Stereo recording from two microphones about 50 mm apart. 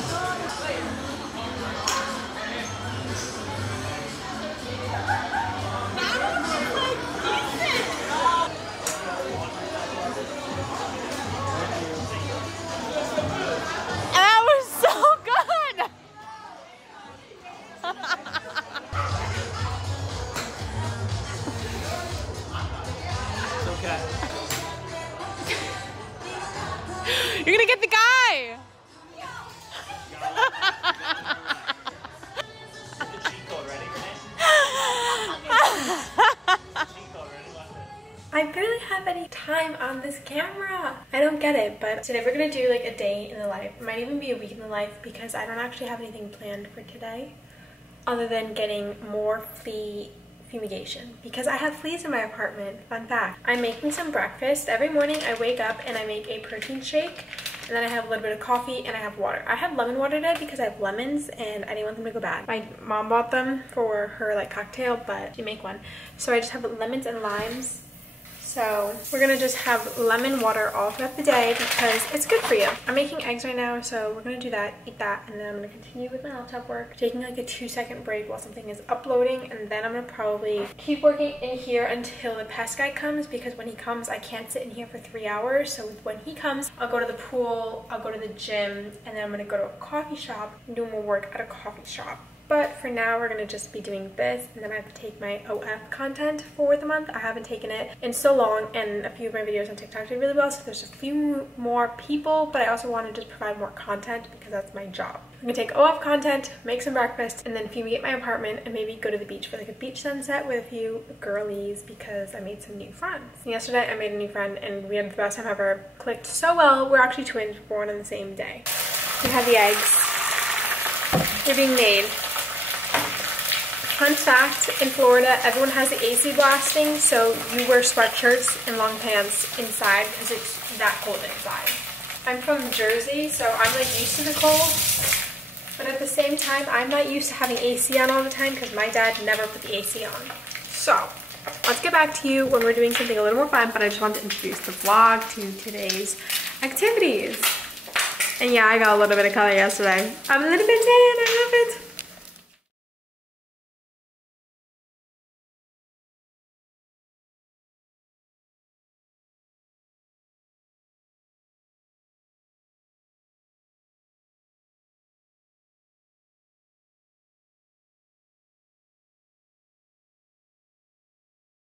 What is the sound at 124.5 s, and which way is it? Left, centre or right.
Speech, right.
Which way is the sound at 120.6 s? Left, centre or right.
Right.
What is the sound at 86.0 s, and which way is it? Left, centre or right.
A woman's voice, centre.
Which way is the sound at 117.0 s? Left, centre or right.
Centre.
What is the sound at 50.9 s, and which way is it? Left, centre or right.
A woman's voice, centre.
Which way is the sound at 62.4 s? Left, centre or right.
Centre.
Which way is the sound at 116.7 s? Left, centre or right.
Right.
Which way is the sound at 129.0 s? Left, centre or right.
Centre.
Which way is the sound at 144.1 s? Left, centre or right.
Right.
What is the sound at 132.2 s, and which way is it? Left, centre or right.
Frying, centre.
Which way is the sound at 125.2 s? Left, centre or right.
Centre.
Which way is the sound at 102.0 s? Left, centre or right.
Right.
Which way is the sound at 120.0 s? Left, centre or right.
Centre.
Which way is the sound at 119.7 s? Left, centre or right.
Right.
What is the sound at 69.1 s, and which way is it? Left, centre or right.
Speech, right.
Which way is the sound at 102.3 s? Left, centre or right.
Centre.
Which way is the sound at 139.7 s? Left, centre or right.
Centre.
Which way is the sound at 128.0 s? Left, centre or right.
Centre.